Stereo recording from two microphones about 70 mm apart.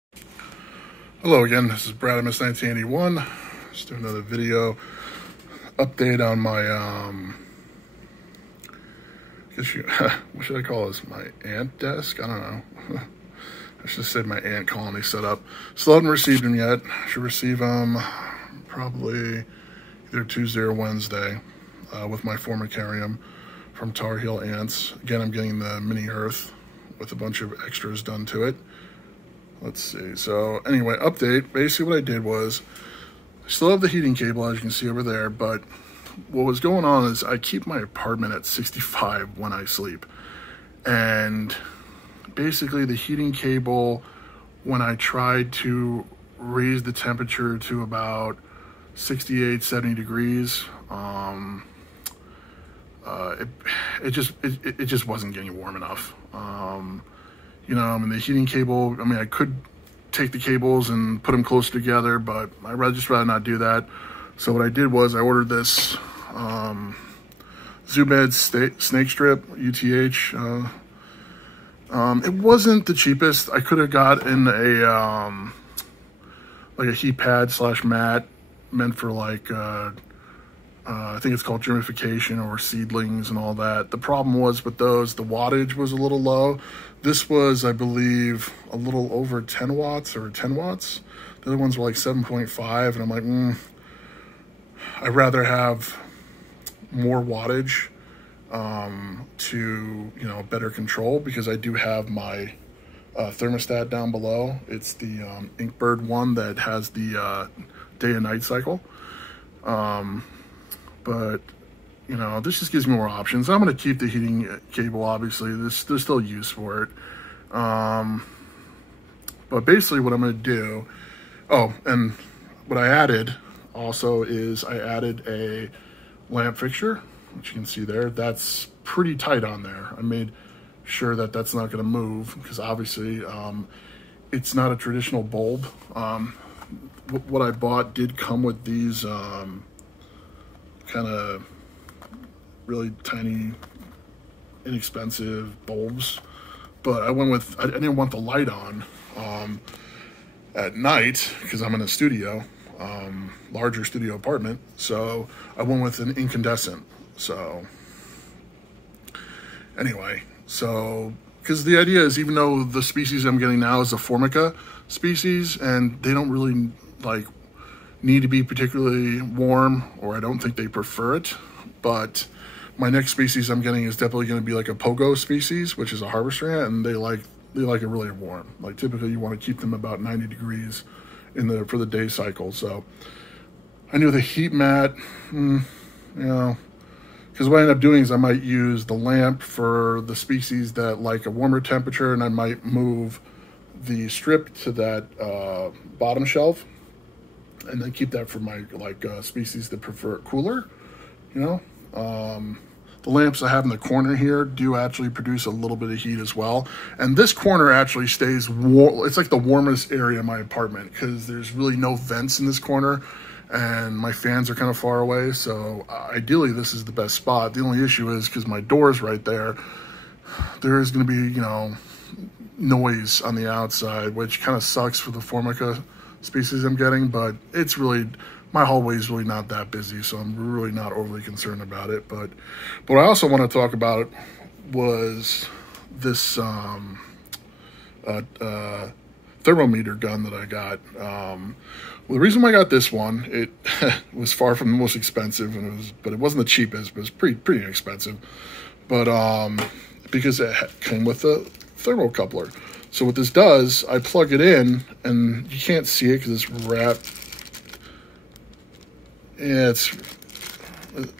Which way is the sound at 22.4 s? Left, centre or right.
Left.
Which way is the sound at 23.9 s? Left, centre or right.
Centre.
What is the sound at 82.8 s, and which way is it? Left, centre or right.
Speech, left.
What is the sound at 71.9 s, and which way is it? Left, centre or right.
Speech, left.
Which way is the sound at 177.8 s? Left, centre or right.
Left.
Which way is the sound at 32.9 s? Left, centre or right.
Centre.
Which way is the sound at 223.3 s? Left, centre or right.
Left.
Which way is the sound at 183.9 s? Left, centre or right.
Centre.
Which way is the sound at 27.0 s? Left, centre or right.
Centre.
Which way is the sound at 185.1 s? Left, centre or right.
Left.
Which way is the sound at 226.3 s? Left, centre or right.
Left.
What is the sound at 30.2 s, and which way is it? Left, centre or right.
Speech, left.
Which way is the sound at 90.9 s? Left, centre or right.
Left.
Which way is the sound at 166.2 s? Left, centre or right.
Left.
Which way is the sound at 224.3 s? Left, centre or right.
Left.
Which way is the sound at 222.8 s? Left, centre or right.
Left.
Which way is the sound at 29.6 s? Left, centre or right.
Left.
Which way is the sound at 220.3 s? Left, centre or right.
Left.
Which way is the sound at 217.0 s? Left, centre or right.
Left.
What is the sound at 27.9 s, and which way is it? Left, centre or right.
Speech, left.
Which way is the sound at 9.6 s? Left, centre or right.
Left.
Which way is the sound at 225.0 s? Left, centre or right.
Left.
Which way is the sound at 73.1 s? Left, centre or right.
Left.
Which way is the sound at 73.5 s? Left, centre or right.
Left.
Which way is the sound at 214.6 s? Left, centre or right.
Left.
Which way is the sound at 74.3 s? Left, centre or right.
Left.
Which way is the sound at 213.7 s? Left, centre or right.
Left.